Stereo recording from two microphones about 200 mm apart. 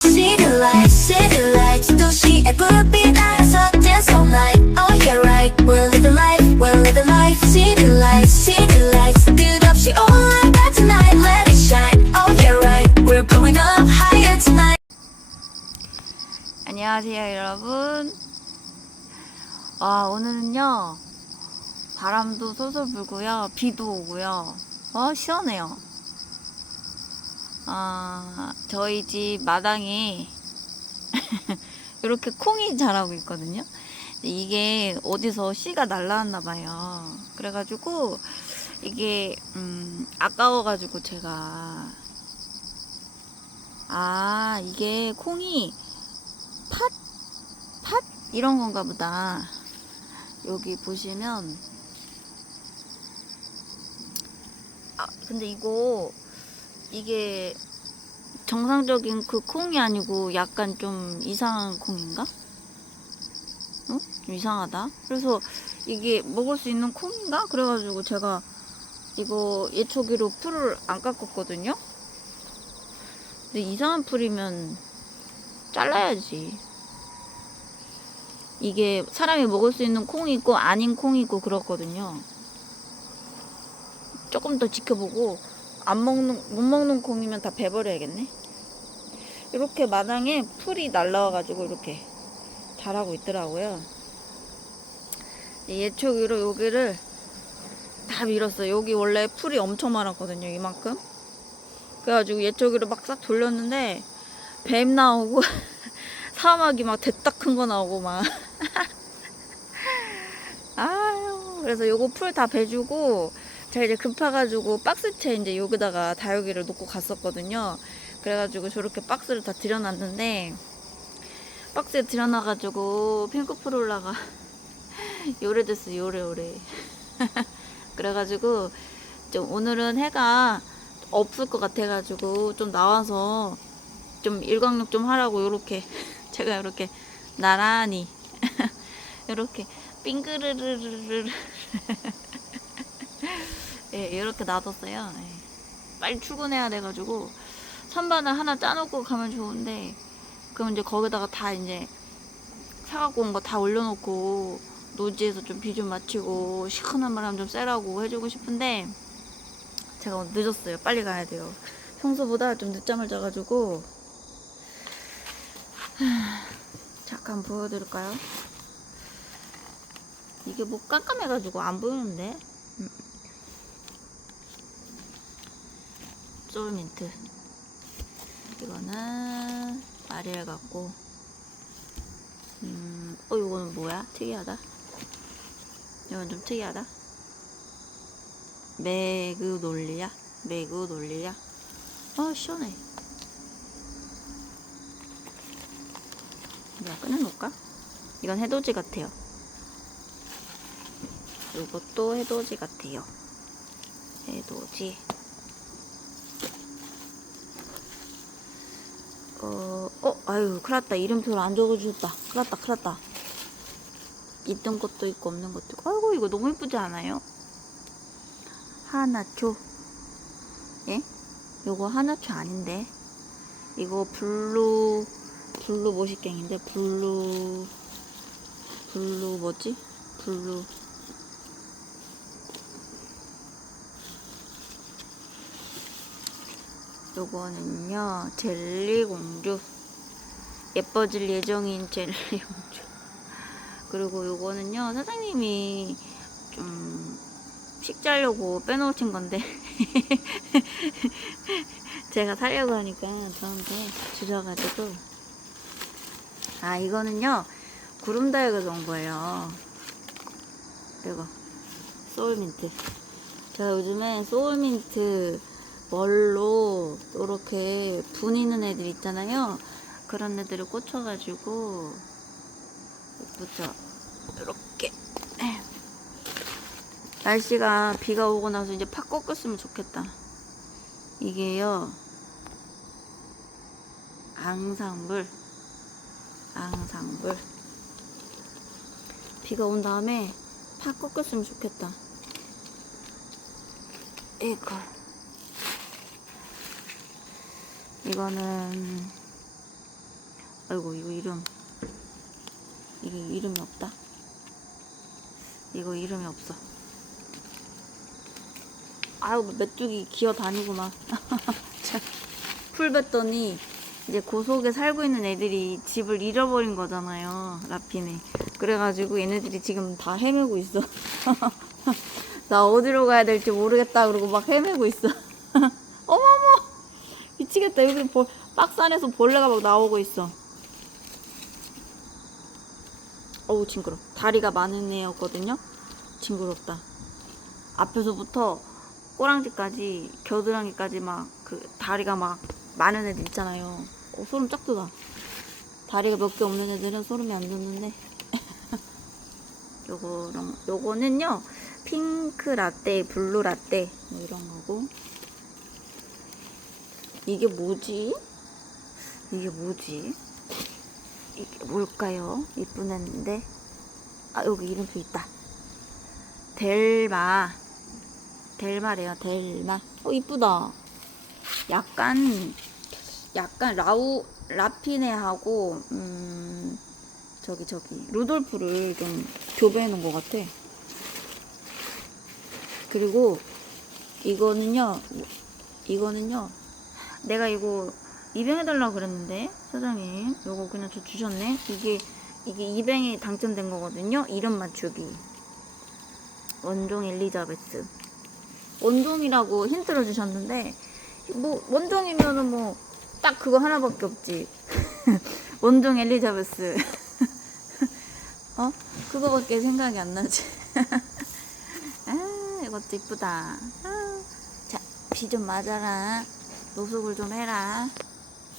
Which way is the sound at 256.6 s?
15° right (ahead or behind).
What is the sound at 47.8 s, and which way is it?
Cricket, 20° right (ahead or behind).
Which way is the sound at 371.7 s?
30° right (ahead or behind).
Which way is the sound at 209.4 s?
10° right (ahead or behind).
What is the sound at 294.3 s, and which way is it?
Speech, 25° left (ahead or behind).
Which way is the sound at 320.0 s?
25° right (ahead or behind).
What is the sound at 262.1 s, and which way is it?
Cricket, 30° right (ahead or behind).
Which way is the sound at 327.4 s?
35° right (ahead or behind).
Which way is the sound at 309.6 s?
25° right (ahead or behind).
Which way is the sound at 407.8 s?
10° right (ahead or behind).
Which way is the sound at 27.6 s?
5° right (ahead or behind).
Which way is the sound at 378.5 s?
35° right (ahead or behind).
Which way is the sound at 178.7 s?
Centre (ahead or behind).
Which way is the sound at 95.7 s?
5° right (ahead or behind).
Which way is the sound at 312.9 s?
15° left (ahead or behind).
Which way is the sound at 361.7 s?
5° right (ahead or behind).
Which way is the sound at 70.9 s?
Centre (ahead or behind).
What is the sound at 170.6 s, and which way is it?
Speech, 15° right (ahead or behind).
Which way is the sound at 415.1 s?
10° right (ahead or behind).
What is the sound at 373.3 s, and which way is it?
Speech, 20° left (ahead or behind).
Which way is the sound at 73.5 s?
Centre (ahead or behind).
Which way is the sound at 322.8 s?
5° right (ahead or behind).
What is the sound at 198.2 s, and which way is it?
Cricket, 5° right (ahead or behind).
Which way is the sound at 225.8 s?
40° right (ahead or behind).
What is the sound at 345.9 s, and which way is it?
Speech, 30° right (ahead or behind).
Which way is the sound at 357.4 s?
25° right (ahead or behind).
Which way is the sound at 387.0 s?
10° right (ahead or behind).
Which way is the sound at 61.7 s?
15° left (ahead or behind).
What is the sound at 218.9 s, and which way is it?
Speech, 15° right (ahead or behind).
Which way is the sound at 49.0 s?
15° right (ahead or behind).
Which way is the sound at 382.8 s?
30° right (ahead or behind).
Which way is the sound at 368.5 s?
10° right (ahead or behind).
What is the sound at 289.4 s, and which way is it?
Speech, 30° left (ahead or behind).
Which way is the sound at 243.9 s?
5° right (ahead or behind).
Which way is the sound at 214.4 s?
20° right (ahead or behind).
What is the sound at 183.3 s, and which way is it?
Speech, 5° right (ahead or behind).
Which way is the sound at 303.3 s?
25° right (ahead or behind).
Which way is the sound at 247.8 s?
10° right (ahead or behind).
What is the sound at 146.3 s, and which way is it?
Speech, 15° right (ahead or behind).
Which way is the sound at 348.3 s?
25° right (ahead or behind).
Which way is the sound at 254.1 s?
25° right (ahead or behind).